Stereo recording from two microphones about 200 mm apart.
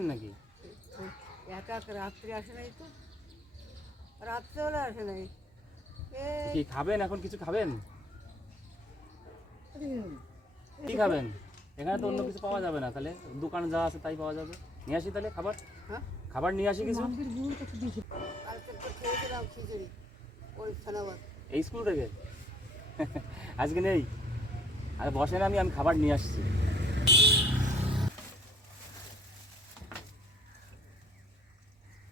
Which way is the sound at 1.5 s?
10° right (ahead or behind).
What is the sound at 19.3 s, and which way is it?
Speech, 20° right (ahead or behind).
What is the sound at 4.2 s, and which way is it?
Speech, 10° right (ahead or behind).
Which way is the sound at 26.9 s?
60° right (ahead or behind).